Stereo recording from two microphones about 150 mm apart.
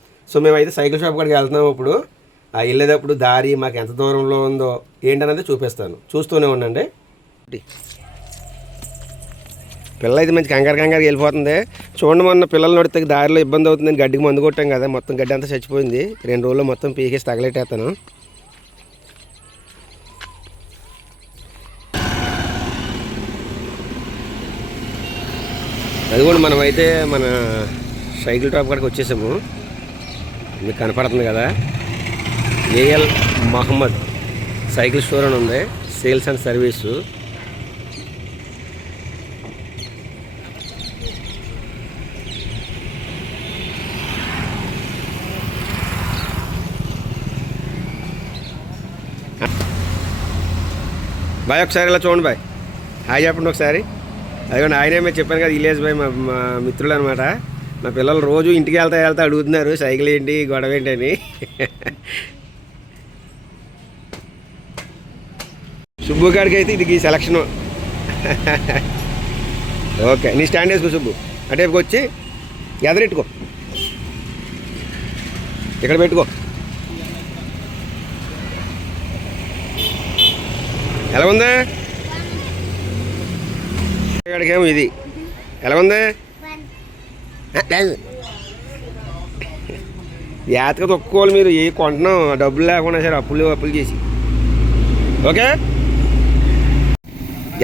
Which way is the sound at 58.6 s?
Centre (ahead or behind).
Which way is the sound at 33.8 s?
25° right (ahead or behind).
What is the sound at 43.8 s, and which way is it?
Vehicle, 55° left (ahead or behind).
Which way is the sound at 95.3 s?
10° right (ahead or behind).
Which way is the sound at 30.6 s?
5° right (ahead or behind).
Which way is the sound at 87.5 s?
5° right (ahead or behind).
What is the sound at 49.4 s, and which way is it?
Vehicle, 5° left (ahead or behind).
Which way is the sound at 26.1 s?
5° right (ahead or behind).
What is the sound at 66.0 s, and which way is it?
A man's voice, 5° right (ahead or behind).